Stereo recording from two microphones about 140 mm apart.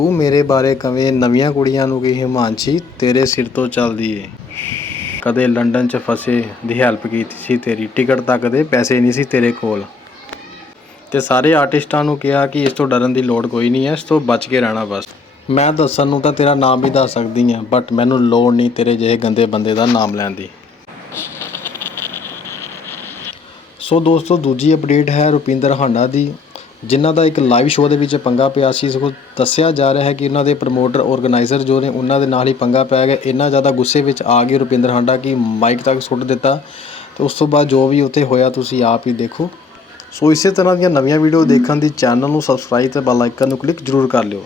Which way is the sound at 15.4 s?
50° left (ahead or behind).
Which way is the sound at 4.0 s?
50° right (ahead or behind).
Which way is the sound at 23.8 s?
40° left (ahead or behind).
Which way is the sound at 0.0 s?
25° left (ahead or behind).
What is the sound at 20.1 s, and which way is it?
Speech, 20° left (ahead or behind).